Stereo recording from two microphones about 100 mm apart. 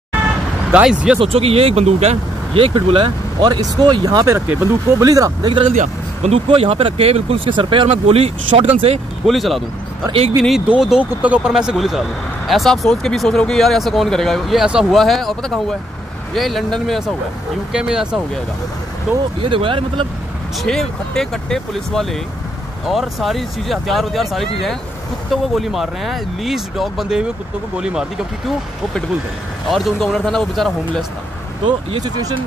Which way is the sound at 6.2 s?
80° right.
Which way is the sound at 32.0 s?
45° right (ahead or behind).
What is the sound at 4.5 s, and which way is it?
Speech, 30° right (ahead or behind).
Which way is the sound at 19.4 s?
60° right (ahead or behind).